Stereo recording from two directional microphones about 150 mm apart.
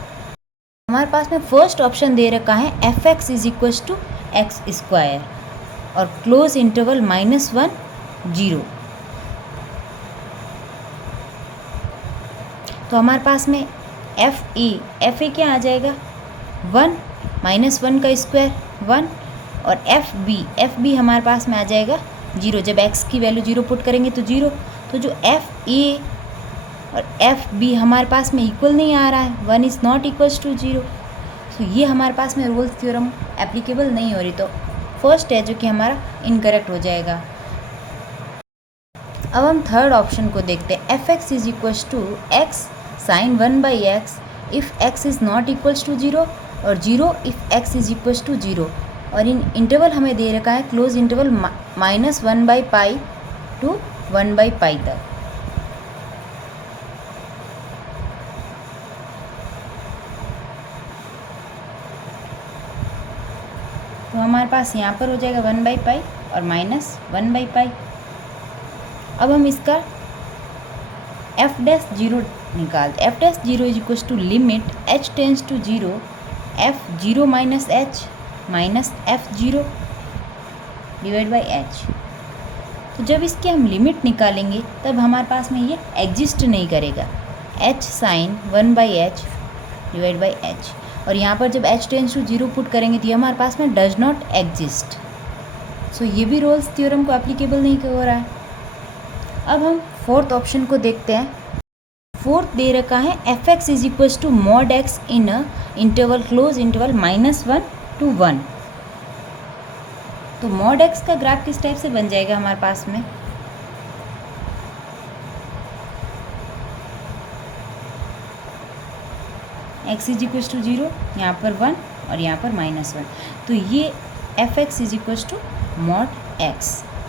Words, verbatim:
हमारे पास में first option दे रखा है F x is equal to x square और close interval minus one zero. तो हमारे पास में एफ ई एफ ई क्या आ जाएगा, वन माइनस वन का स्क्वायर वन, और एफ बी एफ बी हमारे पास में आ जाएगा जीरो। जब एक्स की वैल्यू जीरो पुट करेंगे तो जीरो। तो जो एफ ए और एफ बी हमारे पास में इक्वल नहीं आ रहा है, one is not equals to zero. तो ये हमारे पास में रोल्स थ्योरम एप्लीकेबल नहीं हो रही, तो फर्स्ट है जो कि हमारा इनकरेक्ट हो जाएगा। अब हम थर्ड ऑप्शन को देखते हैं, F x is equals to x sine one by x if x is not equals to zero, और zero if x is equals to zero. और इन इंटरवल हमें दे रखा है close interval minus one by pi to one by pi तक। तो हमारे पास यहाँ पर हो जाएगा वन बाई पाई और माइनस वन बाई पाई। अब हम इसका एफ डैश जीरो निकालते। F dash zero is equals to limit h tends to zero F zero minus H minus F zero divide by H. तो जब इसकी हम limit निकालेंगे तब हमारे पास में ये एग्जिस्ट नहीं करेगा, h sine one by H divide by H. और यहाँ पर जब h tends to zero put करेंगे तो ये हमारे पास में डज नॉट एग्जिस्ट। सो ये भी रोल्स थ्योरम को एप्लीकेबल नहीं हो रहा है। अब हम फोर्थ ऑप्शन को देखते हैं। फोर्थ दे रखा है F x is equals to mod x in a interval close interval minus one two one. तो मॉड एक्स का ग्राफ किस टाइप से बन जाएगा हमारे पास में, x is equals to zero, यहाँ पर वन और यहाँ पर माइनस वन। तो ये F x is equals to mod x.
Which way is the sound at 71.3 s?
45° right (ahead or behind).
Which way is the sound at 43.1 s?
25° right (ahead or behind).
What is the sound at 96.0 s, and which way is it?
A woman's voice, 30° right (ahead or behind).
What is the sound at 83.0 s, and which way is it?
Speech, 40° right (ahead or behind).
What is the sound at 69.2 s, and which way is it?
A woman's voice, 45° right (ahead or behind).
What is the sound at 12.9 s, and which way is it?
A woman's voice, 40° right (ahead or behind).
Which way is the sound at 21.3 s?
45° right (ahead or behind).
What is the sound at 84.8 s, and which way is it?
A woman's voice, 45° right (ahead or behind).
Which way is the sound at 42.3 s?
25° right (ahead or behind).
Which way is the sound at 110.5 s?
30° right (ahead or behind).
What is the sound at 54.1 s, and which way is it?
A woman's voice, 25° right (ahead or behind).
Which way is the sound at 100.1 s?
20° right (ahead or behind).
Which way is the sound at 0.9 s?
25° right (ahead or behind).